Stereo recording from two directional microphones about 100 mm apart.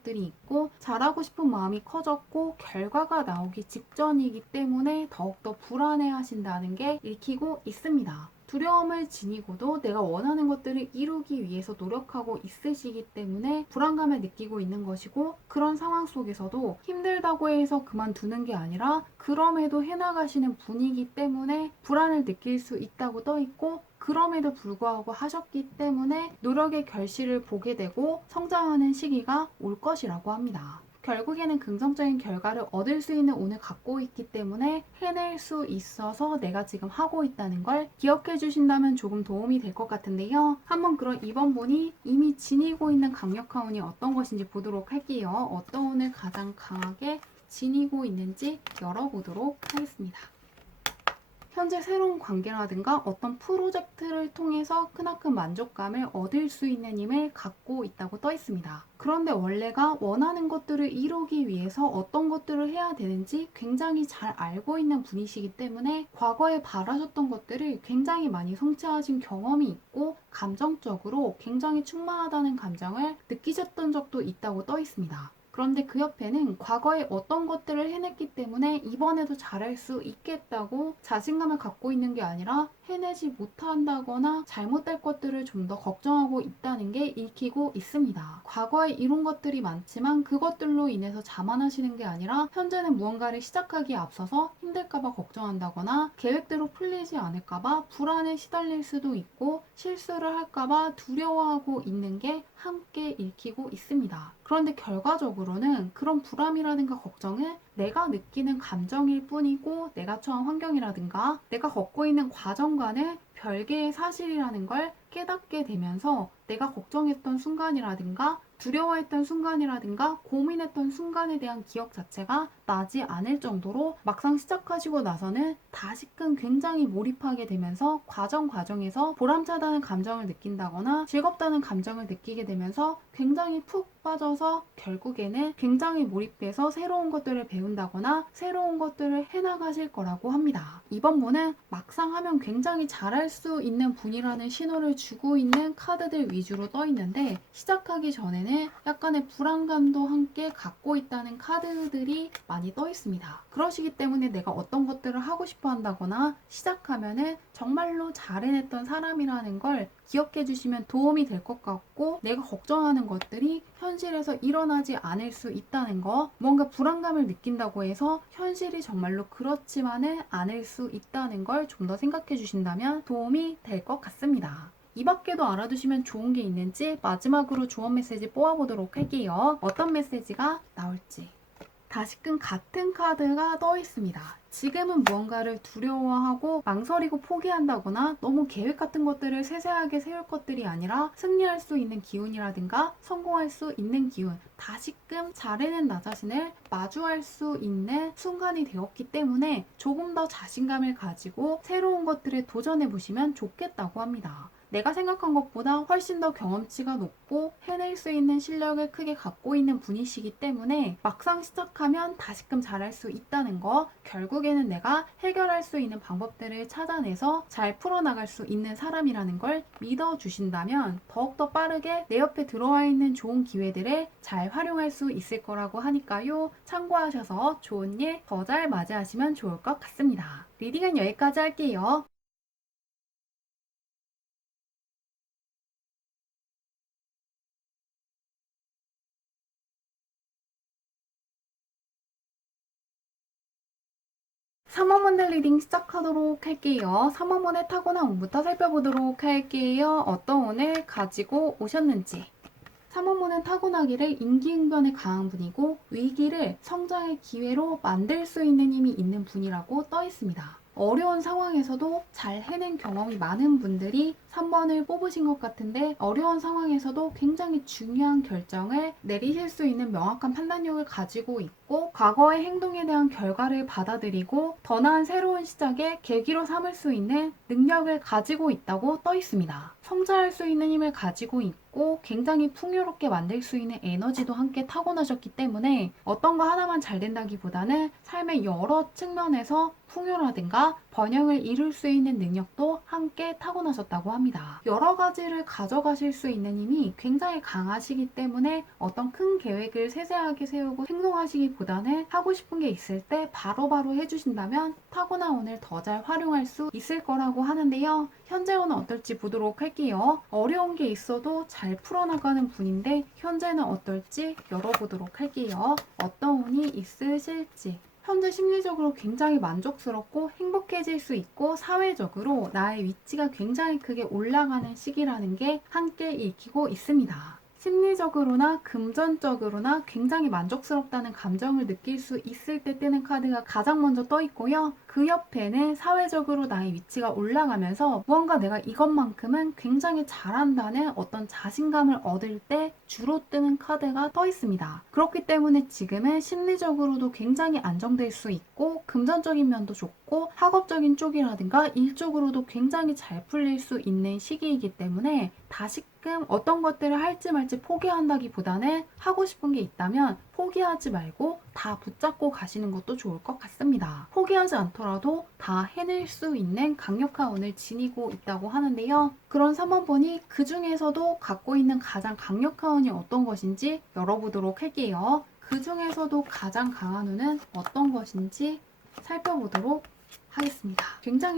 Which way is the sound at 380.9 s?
35° right (ahead or behind).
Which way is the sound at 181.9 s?
20° right (ahead or behind).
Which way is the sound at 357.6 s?
15° right (ahead or behind).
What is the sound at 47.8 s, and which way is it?
Speech, 40° right (ahead or behind).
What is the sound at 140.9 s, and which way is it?
Speech, 20° right (ahead or behind).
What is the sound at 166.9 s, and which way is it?
A woman's voice, 25° right (ahead or behind).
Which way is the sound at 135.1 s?
20° right (ahead or behind).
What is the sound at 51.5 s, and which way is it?
A woman's voice, 30° right (ahead or behind).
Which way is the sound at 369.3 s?
35° right (ahead or behind).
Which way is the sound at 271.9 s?
20° right (ahead or behind).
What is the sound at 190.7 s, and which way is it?
Speech, 25° right (ahead or behind).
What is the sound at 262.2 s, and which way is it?
Speech, 35° right (ahead or behind).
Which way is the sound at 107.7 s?
20° right (ahead or behind).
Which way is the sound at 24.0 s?
20° right (ahead or behind).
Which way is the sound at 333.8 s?
25° right (ahead or behind).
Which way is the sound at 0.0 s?
25° right (ahead or behind).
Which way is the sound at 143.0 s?
35° right (ahead or behind).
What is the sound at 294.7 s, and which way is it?
Speech, 30° right (ahead or behind).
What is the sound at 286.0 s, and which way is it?
Speech, 15° right (ahead or behind).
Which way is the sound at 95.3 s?
40° right (ahead or behind).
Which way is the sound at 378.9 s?
30° right (ahead or behind).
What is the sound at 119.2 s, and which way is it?
Speech, 15° right (ahead or behind).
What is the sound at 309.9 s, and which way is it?
Speech, 20° right (ahead or behind).